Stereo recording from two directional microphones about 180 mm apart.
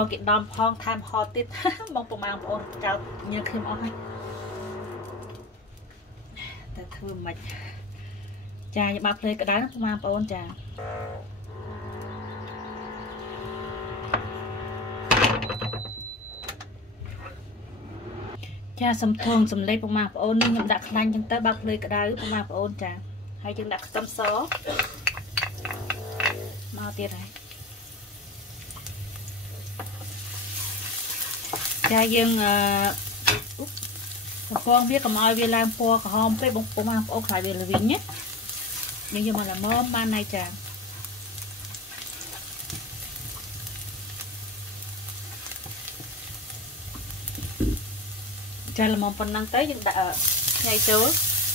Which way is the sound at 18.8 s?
40° left (ahead or behind).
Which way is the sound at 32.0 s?
45° left (ahead or behind).